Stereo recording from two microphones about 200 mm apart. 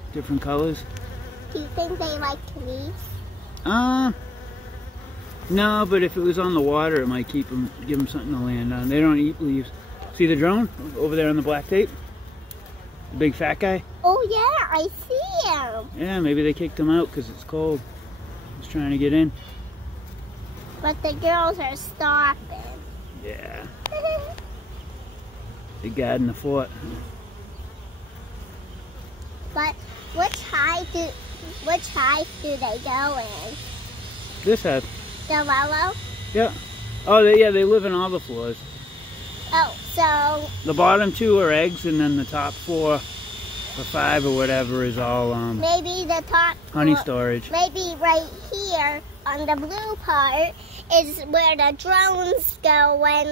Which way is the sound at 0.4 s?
10° left (ahead or behind).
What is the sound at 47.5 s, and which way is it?
A child's voice, 20° right (ahead or behind).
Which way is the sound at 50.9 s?
45° right (ahead or behind).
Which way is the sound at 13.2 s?
Centre (ahead or behind).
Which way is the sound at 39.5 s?
20° right (ahead or behind).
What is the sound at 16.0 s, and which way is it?
Speech, centre (ahead or behind).